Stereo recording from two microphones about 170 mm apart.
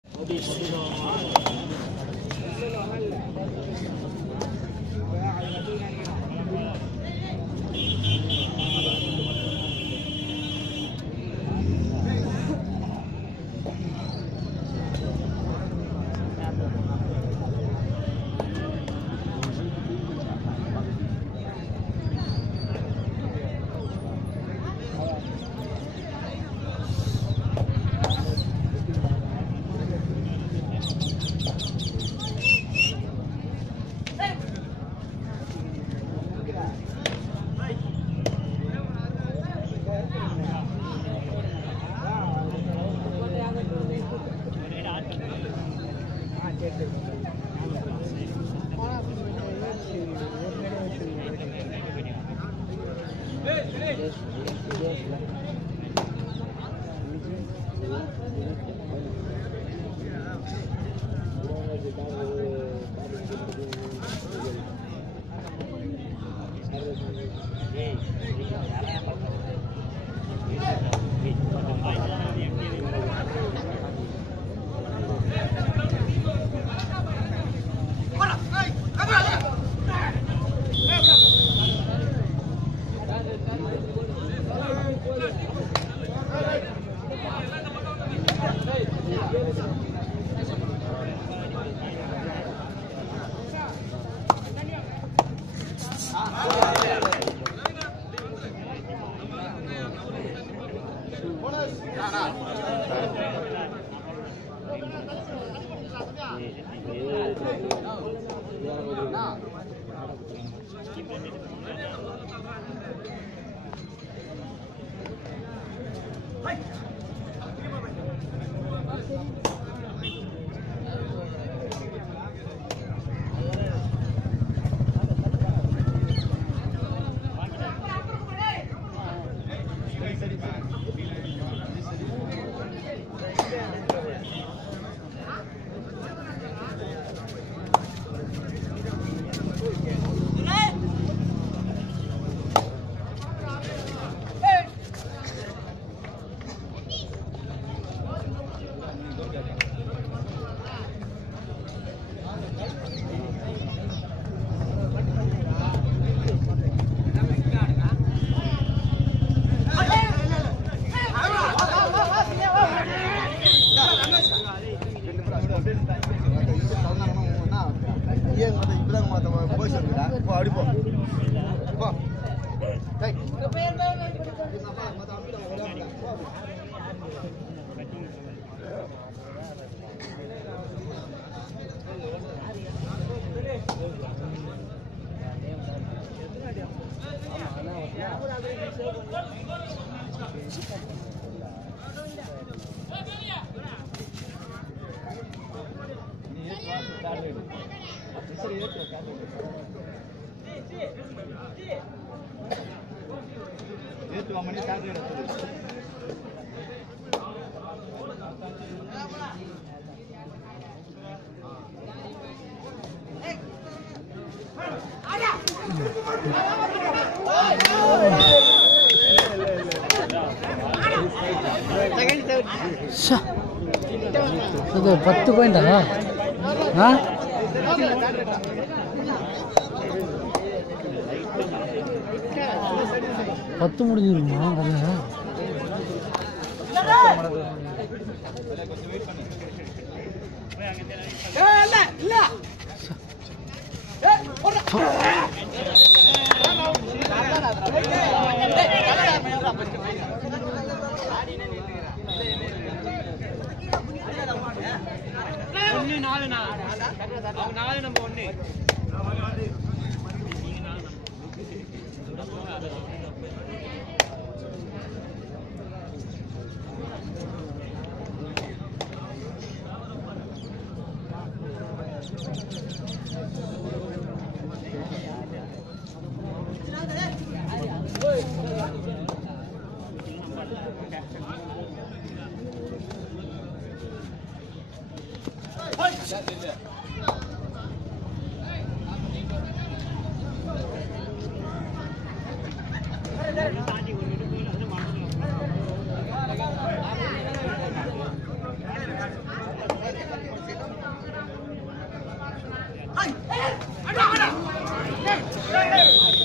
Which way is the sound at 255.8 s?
35° right (ahead or behind).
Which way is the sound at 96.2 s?
25° right (ahead or behind).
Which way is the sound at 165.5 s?
55° right (ahead or behind).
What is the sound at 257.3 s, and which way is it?
Basketball bounce, 35° right (ahead or behind).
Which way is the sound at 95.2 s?
25° right (ahead or behind).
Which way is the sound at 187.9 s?
55° right (ahead or behind).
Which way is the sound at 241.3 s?
40° right (ahead or behind).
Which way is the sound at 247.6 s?
40° right (ahead or behind).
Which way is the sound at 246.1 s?
65° right (ahead or behind).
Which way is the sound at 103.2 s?
55° right (ahead or behind).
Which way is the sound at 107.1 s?
55° right (ahead or behind).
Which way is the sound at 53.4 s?
20° right (ahead or behind).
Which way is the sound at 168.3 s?
20° left (ahead or behind).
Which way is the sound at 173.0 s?
20° left (ahead or behind).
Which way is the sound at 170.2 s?
10° left (ahead or behind).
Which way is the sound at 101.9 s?
Centre (ahead or behind).